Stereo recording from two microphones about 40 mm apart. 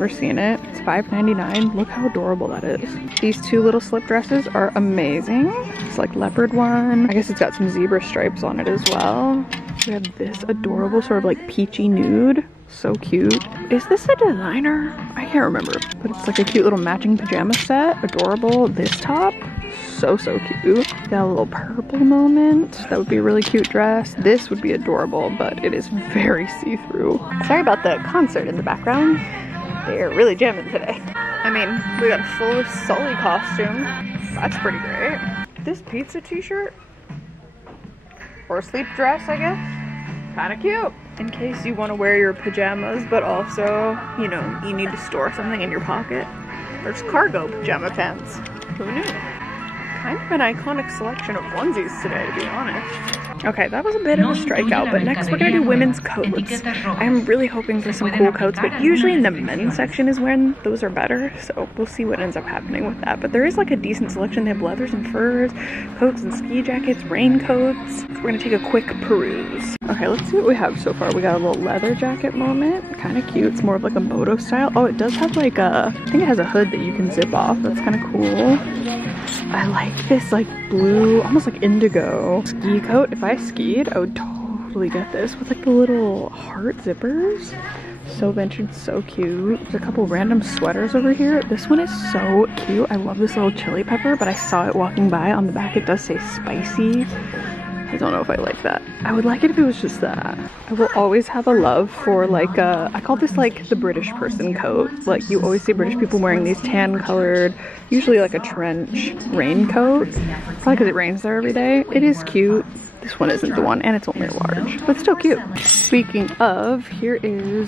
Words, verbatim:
Never seen it. It's five ninety-nine. Look how adorable that is. These two little slip dresses are amazing. It's like leopard one. I guess it's got some zebra stripes on it as well. We have this adorable sort of like peachy nude. So cute. Is this a designer? I can't remember, but it's like a cute little matching pajama set. Adorable. This top, so, so cute. Got a little purple moment. That would be a really cute dress. This would be adorable, but it is very see-through. Sorry about the concert in the background. They're really jamming today. I mean, we got a full Sully costume. That's pretty great. This pizza t-shirt, or sleep dress, I guess. Kind of cute. In case you want to wear your pajamas, but also, you know, you need to store something in your pocket. There's cargo pajama pants. Who knew? Kind of an iconic selection of onesies today, to be honest. Okay, that was a bit of a strikeout, but next we're gonna do women's coats. I'm really hoping for some cool coats, but usually in the men's section is when those are better, so we'll see what ends up happening with that. But there is like a decent selection. They have leathers and furs, coats and ski jackets, raincoats. So we're gonna take a quick peruse. Okay, let's see what we have so far. We got a little leather jacket moment, kind of cute. It's more of like a moto style. Oh, it does have like a, I think it has a hood that you can zip off. That's kind of cool. I like this like blue, almost like indigo ski coat. If I skied, I would totally get this with like the little heart zippers. So vintage, so cute. There's a couple random sweaters over here. This one is so cute. I love this little chili pepper, but I saw it walking by. On the back it does say spicy. I don't know if I like that. I would like it if it was just that. I will always have a love for like a, I call this like the British person coat. Like you always see British people wearing these tan colored, usually like a trench raincoat. Probably because it rains there every day. It is cute. This one isn't the one, and it's only a large, but still cute. Speaking of, here is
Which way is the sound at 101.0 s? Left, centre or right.
Left.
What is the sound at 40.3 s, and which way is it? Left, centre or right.
Speech, centre.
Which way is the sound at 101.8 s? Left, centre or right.
Left.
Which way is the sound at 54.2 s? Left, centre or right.
Left.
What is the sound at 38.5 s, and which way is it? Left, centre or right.
Speech, centre.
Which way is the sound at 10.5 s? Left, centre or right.
Centre.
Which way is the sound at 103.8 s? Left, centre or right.
Left.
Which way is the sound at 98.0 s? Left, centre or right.
Centre.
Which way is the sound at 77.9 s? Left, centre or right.
Centre.